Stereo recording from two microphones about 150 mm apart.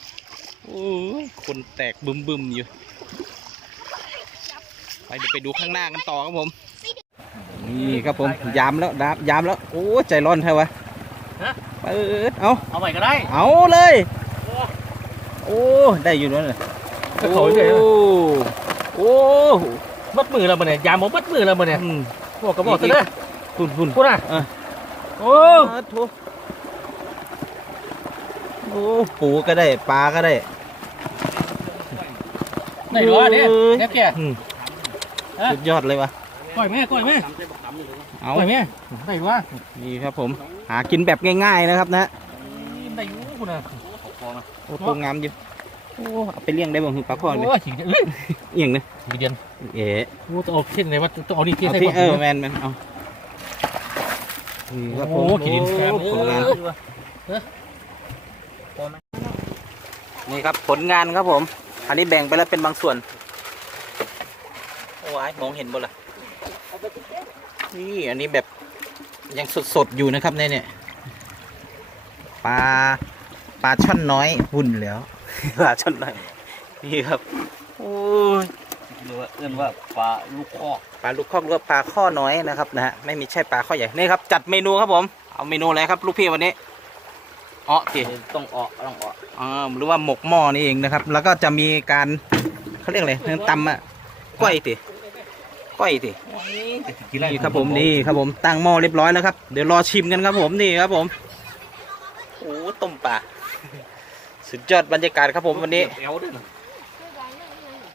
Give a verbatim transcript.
โอ้คนแตกบึมบึมอยู่ไปเดี๋ยวไปดูข้างหน้ากันต่อครับผมนี่ครับผมยามแล้วดาบยามแล้วโอ้ใจร้อนแท้วะเปิดเอาเอาใหม่ก็ได้เอาเลยโอ้ได้อยู่นั่นเลยโอ้โอ้บัดมือเราเนี่ยยามมองบัดมือเราเนี่ยบอกกระบอกซะเลยฝุ่นฝุ่นฝุ่นอ่ะโอ้โอ้ปูก็ได้ปลาก็ได้ไหนวะเนี่ยแกแกสุดยอดเลยวะก่อยแม่ก่อยแม่เอาก่อยแม่ไหนวะนี่ครับผมหากินแบบง่ายๆนะครับนะไหนวะคุณอ่ะโอ้ตัวงามอยู่โอ้เอาไปเลี้ยงได้บ้างปลาคอนเลยเอียงนะมีเดียนเอ๋โอ้ต้องเอาเส้นไหนวะต้องเอาดีเส้นให้ก่อนเออแมนแมนเอานี่ครับผมขีดินผลงานนี่ครับผลงานครับผมอันนี้แบ่งไปแล้วเป็นบางส่วนโอ้ยมองเห็นบ่ล่ะนี่อันนี้แบบยังสดๆอยู่นะครับเนี่ยเนี่ยปลาปลาช่อนน้อยหุ่นแล้วปลาช่อนน้อยนี่ครับโอ้ยเรียกว่าเอื้อนว่าปลาลูกข้อปลาลูกข้อหรือว่าปลาข้อน้อยนะครับนะฮะไม่มีใช่ปลาข้อใหญ่นี่ครับจัดเมนูครับผมเอาเมนูอะไรครับลูกพี่วันนี้อ๋อจีต้องอ๋อต้องอ๋ออ๋อหรือว่าหมกหม้อนี่เองนะครับแล้วก็จะมีการเขาเรียกอะไรตำอ่ะก้อยตีก้อยตีนี่ครับผมนี่ครับผมตั้งหม้อเรียบร้อยแล้วครับเดี๋ยวรอชิมกันครับผมนี่ครับผมโอ้ต้มปลาสุดยอดบรรยากาศครับผมวันนี้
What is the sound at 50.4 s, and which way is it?
Speech, 50° left (ahead or behind).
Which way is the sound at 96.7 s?
70° left (ahead or behind).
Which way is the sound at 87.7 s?
10° left (ahead or behind).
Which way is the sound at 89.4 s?
10° left (ahead or behind).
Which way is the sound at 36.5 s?
60° left (ahead or behind).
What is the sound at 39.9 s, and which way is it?
Speech, 5° right (ahead or behind).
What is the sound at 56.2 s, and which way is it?
Speech, 25° left (ahead or behind).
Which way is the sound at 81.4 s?
15° left (ahead or behind).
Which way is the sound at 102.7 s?
Centre (ahead or behind).